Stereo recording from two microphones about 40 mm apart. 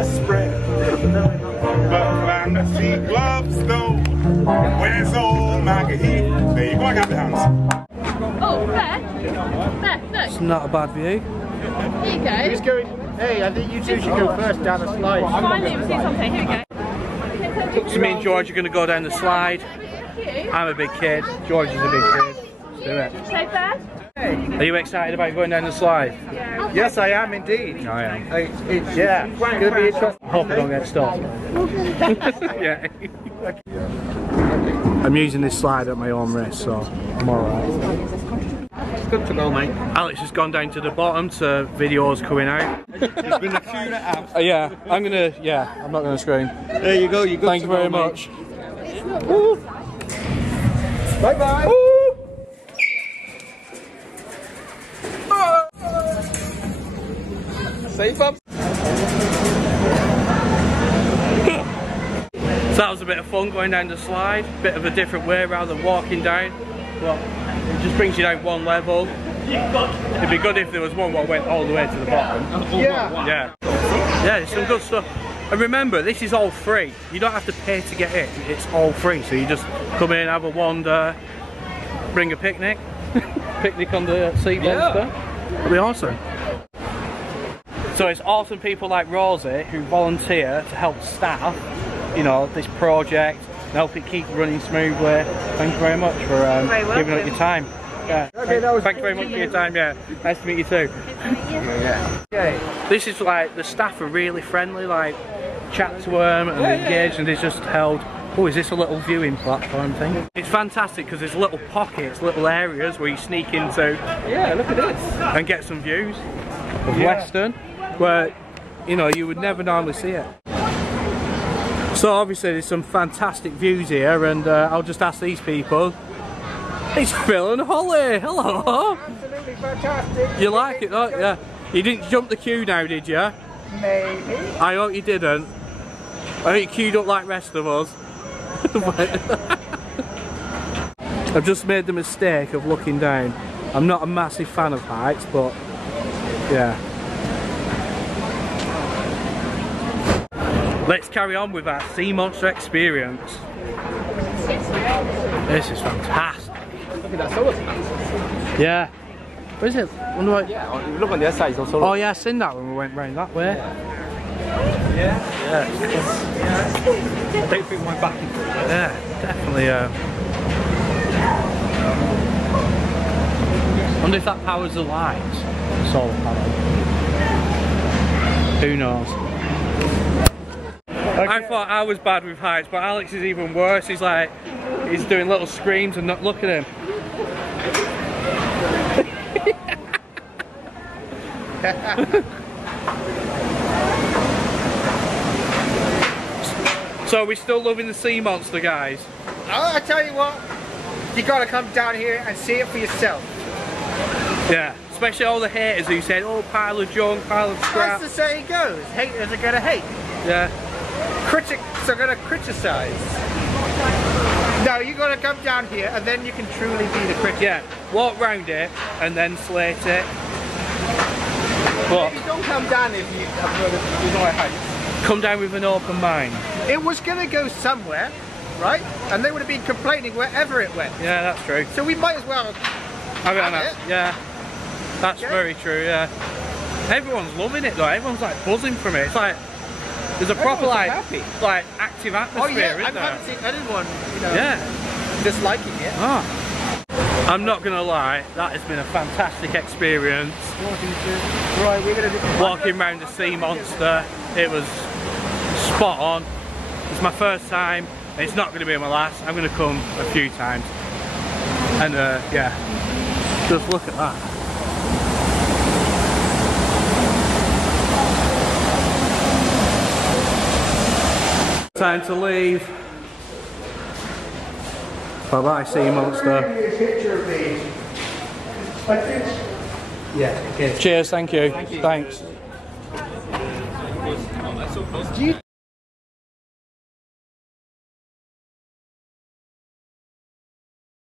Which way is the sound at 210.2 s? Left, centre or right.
Centre.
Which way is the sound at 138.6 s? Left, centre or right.
Centre.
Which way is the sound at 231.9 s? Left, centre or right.
Left.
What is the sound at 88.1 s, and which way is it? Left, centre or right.
Speech, right.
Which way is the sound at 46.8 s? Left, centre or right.
Centre.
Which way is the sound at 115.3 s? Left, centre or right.
Centre.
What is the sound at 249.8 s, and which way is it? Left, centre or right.
Speech, centre.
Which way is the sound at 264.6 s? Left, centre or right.
Centre.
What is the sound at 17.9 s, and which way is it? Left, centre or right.
Speech, centre.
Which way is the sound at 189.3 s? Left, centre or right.
Right.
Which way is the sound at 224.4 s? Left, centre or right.
Centre.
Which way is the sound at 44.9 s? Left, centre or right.
Centre.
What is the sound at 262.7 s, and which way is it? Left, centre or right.
Vehicle, right.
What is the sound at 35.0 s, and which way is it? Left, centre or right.
Speech, centre.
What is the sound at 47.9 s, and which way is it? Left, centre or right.
A man's voice, centre.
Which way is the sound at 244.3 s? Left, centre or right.
Centre.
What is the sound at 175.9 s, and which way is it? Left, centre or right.
Vehicle, centre.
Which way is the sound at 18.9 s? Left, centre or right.
Centre.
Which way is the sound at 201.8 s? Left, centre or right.
Centre.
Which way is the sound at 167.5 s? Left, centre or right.
Right.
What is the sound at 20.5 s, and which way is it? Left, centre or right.
Speech, centre.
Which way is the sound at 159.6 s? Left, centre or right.
Right.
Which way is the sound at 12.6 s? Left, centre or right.
Right.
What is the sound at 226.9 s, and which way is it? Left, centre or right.
Speech, left.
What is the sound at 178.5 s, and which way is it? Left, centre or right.
Speech, centre.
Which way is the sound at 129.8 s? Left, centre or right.
Centre.